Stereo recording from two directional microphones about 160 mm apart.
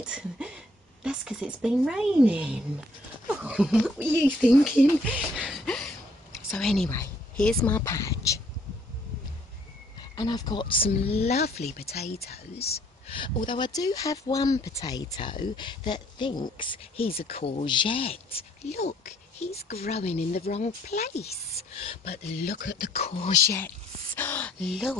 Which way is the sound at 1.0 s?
5° right (ahead or behind).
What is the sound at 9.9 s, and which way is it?
Speech, 25° left (ahead or behind).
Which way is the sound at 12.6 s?
40° left (ahead or behind).